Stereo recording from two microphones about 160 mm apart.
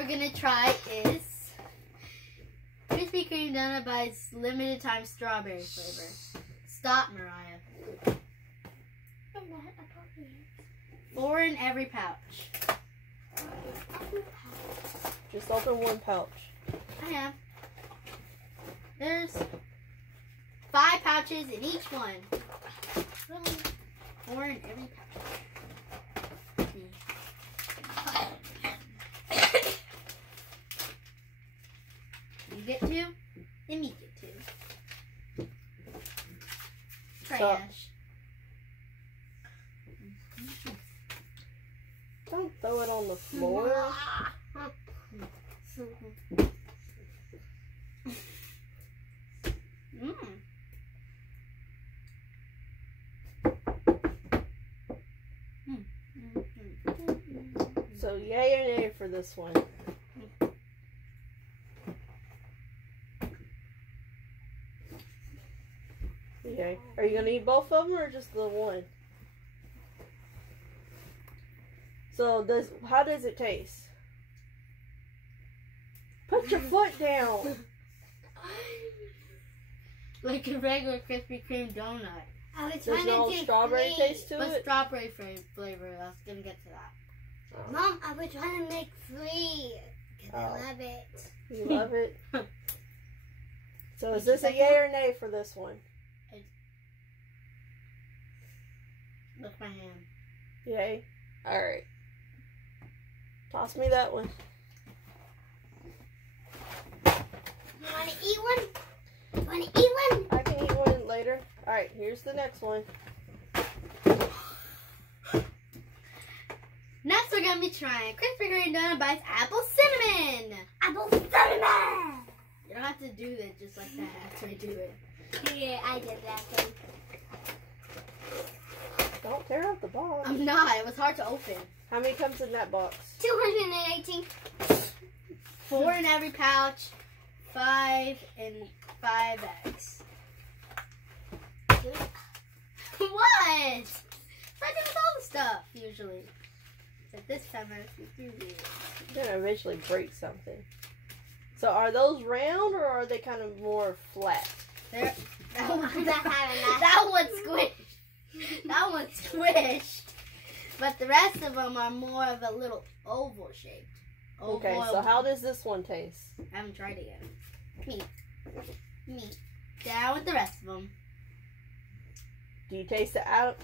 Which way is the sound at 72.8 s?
70° right (ahead or behind).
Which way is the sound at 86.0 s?
15° left (ahead or behind).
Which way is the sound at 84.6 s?
10° left (ahead or behind).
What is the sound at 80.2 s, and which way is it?
A woman's voice, 10° left (ahead or behind).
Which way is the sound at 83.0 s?
60° right (ahead or behind).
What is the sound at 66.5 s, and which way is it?
A woman's voice, 65° right (ahead or behind).